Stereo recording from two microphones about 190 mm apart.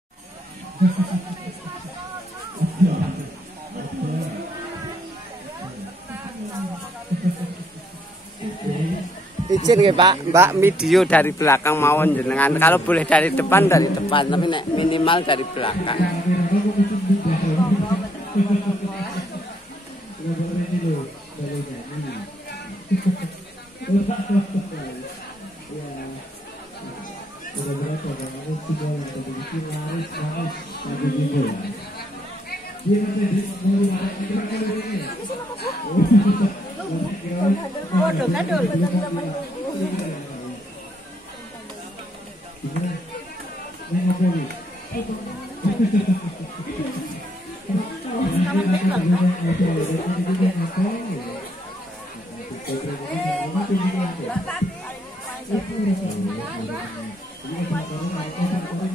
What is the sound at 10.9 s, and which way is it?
Speech, 5° left (ahead or behind).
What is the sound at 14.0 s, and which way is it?
Speech, 25° left (ahead or behind).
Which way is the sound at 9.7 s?
25° right (ahead or behind).